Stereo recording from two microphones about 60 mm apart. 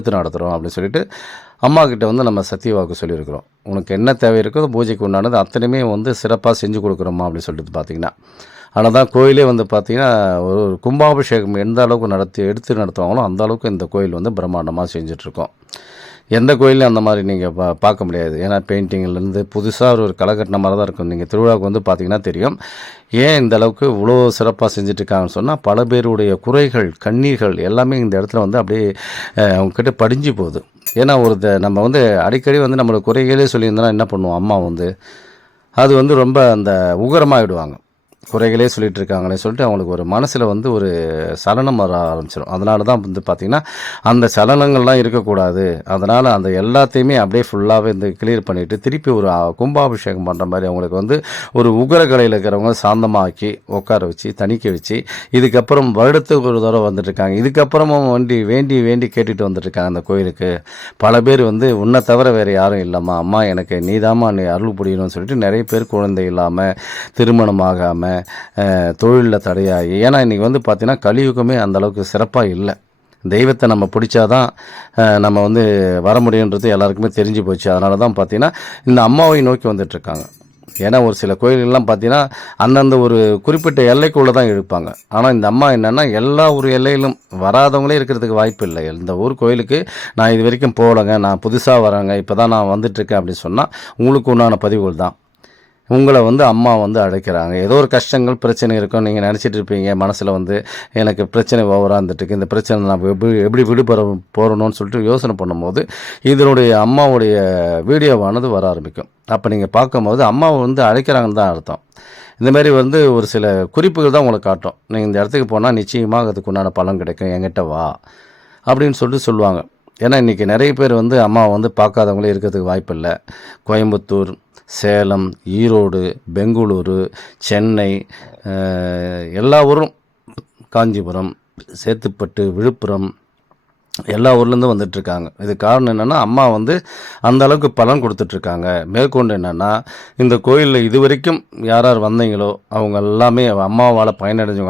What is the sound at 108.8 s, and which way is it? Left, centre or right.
Speech, centre.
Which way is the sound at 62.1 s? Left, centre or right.
Left.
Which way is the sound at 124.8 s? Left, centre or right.
Left.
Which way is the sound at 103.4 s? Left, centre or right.
Left.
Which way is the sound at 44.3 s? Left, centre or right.
Left.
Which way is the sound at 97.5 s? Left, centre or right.
Left.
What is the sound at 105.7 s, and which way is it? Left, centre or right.
Speech, centre.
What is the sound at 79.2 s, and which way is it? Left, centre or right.
Speech, left.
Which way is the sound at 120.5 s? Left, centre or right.
Centre.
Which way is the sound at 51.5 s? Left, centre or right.
Left.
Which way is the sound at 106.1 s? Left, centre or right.
Left.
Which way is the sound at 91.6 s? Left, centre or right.
Left.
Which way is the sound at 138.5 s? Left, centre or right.
Left.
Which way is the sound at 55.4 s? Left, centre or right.
Left.